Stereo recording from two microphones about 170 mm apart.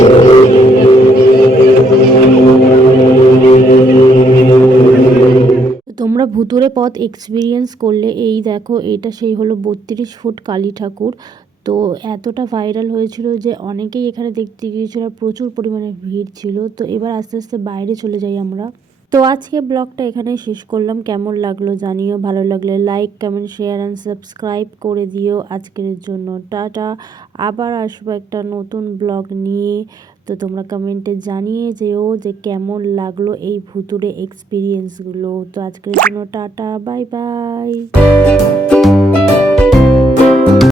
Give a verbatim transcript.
তোমরা ভুতুরে পথ এক্সপিরিয়েন্স করলে এই দেখো, এটা সেই হলো বত্রিশ ফুট কালী ঠাকুর। তো এতটা ভাইরাল হয়েছিল যে অনেকেই এখানে দেখতে গিয়েছিল, প্রচুর পরিমাণে ভিড় ছিল। তো এবার আস্তে আস্তে বাইরে চলে যাই আমরা। তো আজকে ব্লগটা এখানেই শেষ করলাম। কেমন লাগলো জানিও, ভালো লাগলে like comment share and subscribe করে দিও। আজকের জন্য টাটা, আবার আসবো একটা নতুন ব্লগ নিয়ে। তো তোমরা কমেন্টে জানিয়ে যেও যে কেমন লাগলো এই ভুতুরে এক্সপিরিয়েন্সগুলো। তো আজকের জন্য টাটা, বাই বাই।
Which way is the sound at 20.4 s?
25° right (ahead or behind).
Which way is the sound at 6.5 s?
25° right (ahead or behind).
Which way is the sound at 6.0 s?
25° right (ahead or behind).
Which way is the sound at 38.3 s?
5° left (ahead or behind).